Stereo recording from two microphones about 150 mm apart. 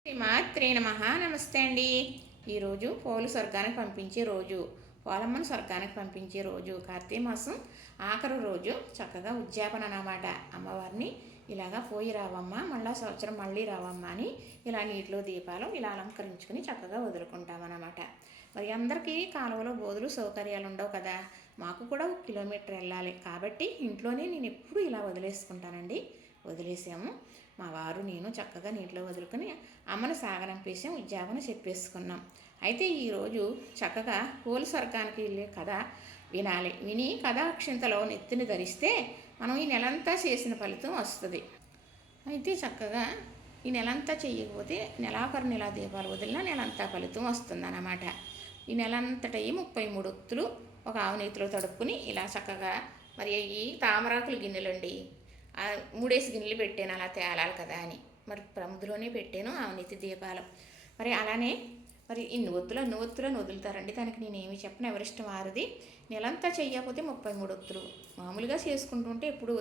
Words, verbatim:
శ్రీమాత్రే నమః. నమస్తే అండి. ఈరోజు పోలు స్వర్గానికి పంపించే రోజు, పోలమ్మను స్వర్గానికి పంపించే రోజు, కార్తీక మాసం ఆఖరు రోజు. చక్కగా ఉద్యాపన అన్నమాట. అమ్మవారిని ఇలాగా పోయి రావమ్మ, మళ్ళీ సంవత్సరం మళ్ళీ రావమ్మ అని ఇలా నీటిలో దీపాలు ఇలా అలంకరించుకుని చక్కగా వదులుకుంటామన్నమాట. మరి అందరికీ కాలువలో బోధులు సౌకర్యాలు ఉండవు కదా, మాకు కూడా ఒక కిలోమీటర్ వెళ్ళాలి కాబట్టి ఇంట్లోనే నేను ఎప్పుడు ఇలా వదిలేసుకుంటానండి. వదిలేసాము మా వారు నేను చక్కగా నీటిలో వదులుకొని అమ్మను సాగనంపేసాం, ఉద్యాపన చెప్పేసుకున్నాం. అయితే ఈరోజు చక్కగా పోలు స్వర్గానికి వెళ్ళే కథ వినాలి. విని కథాక్షింతలో నెత్తిని ధరిస్తే మనం ఈ నెలంతా చేసిన ఫలితం వస్తుంది. అయితే చక్కగా ఈ నెలంతా చేయకపోతే నెలాఖరు నెల దీపాలు వదిలినా నెలంతా ఫలితం వస్తుంది అన్నమాట. ఈ నెలంతటయి ముప్పై మూడు ఒత్తులు ఒక ఆవునేతిలో తడుపుకుని ఇలా చక్కగా, మరి ఈ తామరాకులు గిన్నెలండి, మూడేసి గిన్నెలు పెట్టాను అలా తేలాలి కదా అని, మరి ప్రముద్లోనే పెట్టాను ఆవునేతి దీపాలు. మరి అలానే మరి ఇన్ని ఒత్తులు అన్ని ఒత్తులను వదులుతారండి. దానికి నేనేమి చెప్పను, ఎవరిష్టం వారిది. నెలంతా చెయ్యకపోతే ముప్పై మూడు ఒత్తులు మామూలుగా చేసుకుంటుంటే ఎప్పుడు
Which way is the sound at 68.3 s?
5° right (ahead or behind).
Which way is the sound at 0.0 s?
20° right (ahead or behind).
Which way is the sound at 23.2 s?
15° right (ahead or behind).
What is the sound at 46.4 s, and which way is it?
A woman's voice, 10° right (ahead or behind).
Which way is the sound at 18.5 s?
15° right (ahead or behind).